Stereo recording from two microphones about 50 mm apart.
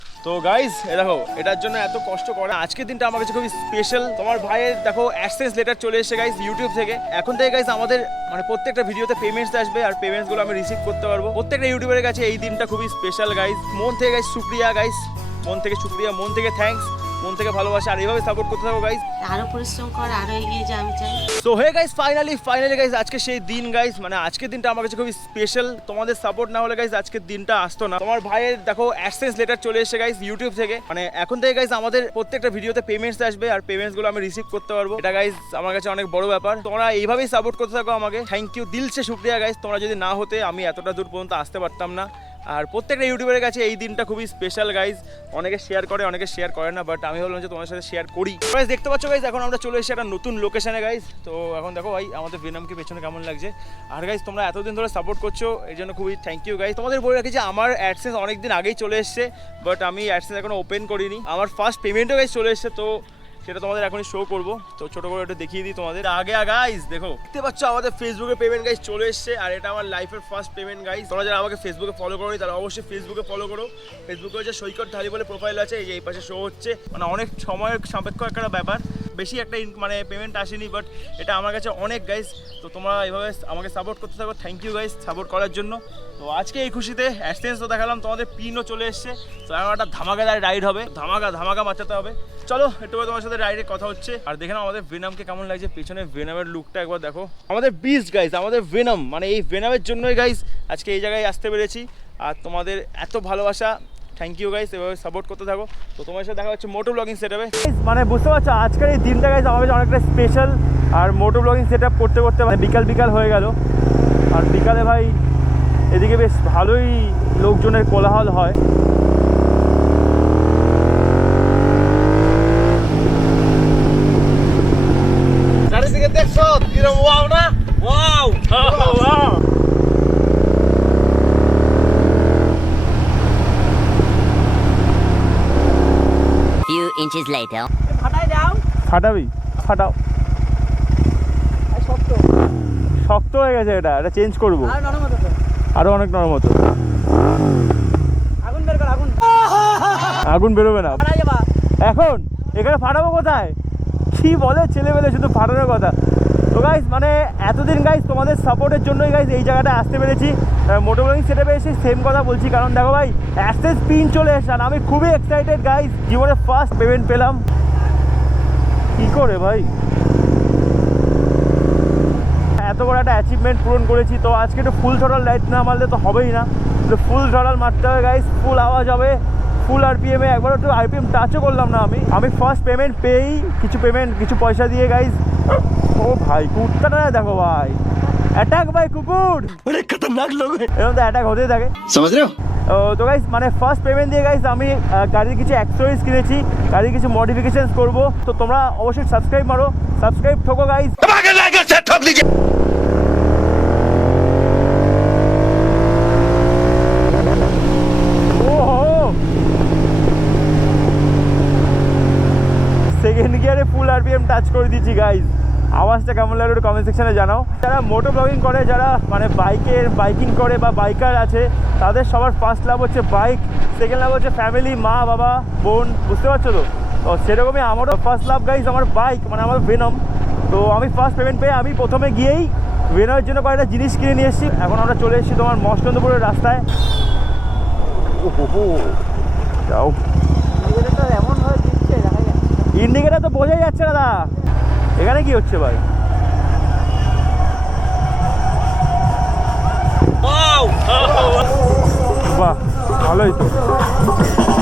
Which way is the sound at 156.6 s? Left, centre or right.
Left.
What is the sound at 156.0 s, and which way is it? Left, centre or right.
Vehicle, left.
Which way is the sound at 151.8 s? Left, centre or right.
Left.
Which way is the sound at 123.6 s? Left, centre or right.
Centre.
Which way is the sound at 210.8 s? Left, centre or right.
Centre.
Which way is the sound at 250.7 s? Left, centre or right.
Centre.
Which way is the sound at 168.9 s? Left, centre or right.
Left.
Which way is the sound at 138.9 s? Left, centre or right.
Left.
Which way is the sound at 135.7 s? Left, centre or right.
Centre.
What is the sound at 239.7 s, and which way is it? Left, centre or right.
Speech, left.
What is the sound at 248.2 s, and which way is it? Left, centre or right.
Music, centre.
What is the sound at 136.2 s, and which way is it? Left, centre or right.
Vehicle, centre.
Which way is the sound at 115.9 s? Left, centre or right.
Left.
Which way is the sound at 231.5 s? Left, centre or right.
Left.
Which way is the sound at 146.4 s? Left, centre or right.
Centre.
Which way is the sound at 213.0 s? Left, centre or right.
Left.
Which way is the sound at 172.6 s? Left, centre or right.
Left.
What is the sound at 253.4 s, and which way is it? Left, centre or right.
Music, centre.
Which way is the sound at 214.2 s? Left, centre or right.
Left.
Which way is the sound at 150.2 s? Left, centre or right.
Left.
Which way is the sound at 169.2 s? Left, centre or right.
Left.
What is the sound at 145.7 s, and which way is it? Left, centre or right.
Speech, left.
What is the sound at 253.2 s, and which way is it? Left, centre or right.
Speech, left.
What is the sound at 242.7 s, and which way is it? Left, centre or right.
Speech, left.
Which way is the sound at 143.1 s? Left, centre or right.
Left.